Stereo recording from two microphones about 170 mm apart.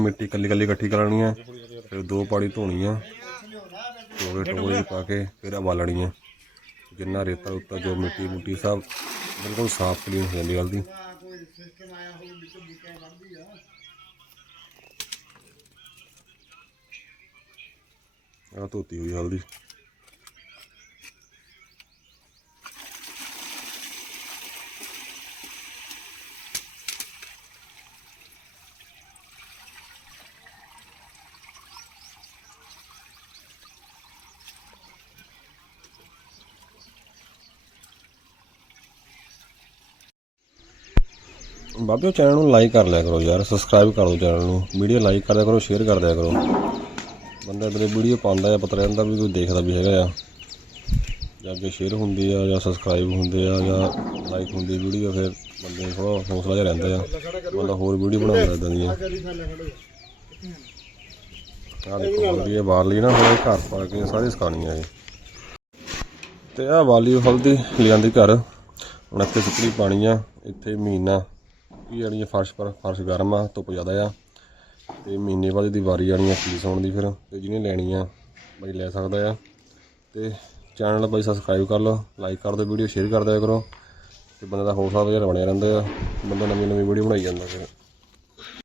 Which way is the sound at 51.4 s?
30° right (ahead or behind).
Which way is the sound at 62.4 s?
25° right (ahead or behind).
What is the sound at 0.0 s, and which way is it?
Speech, 15° right (ahead or behind).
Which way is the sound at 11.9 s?
60° left (ahead or behind).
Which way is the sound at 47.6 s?
35° right (ahead or behind).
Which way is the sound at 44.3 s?
25° right (ahead or behind).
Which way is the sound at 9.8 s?
30° right (ahead or behind).